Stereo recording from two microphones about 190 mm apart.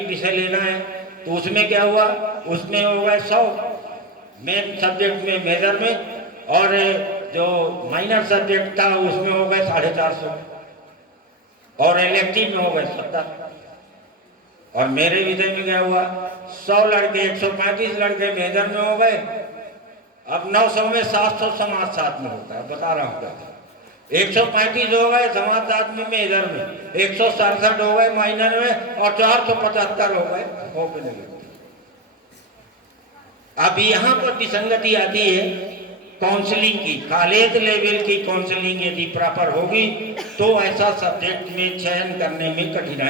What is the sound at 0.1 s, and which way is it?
A man's voice, 50° right (ahead or behind).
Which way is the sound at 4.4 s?
50° right (ahead or behind).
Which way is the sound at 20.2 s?
50° right (ahead or behind).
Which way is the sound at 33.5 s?
50° right (ahead or behind).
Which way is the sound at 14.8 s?
50° right (ahead or behind).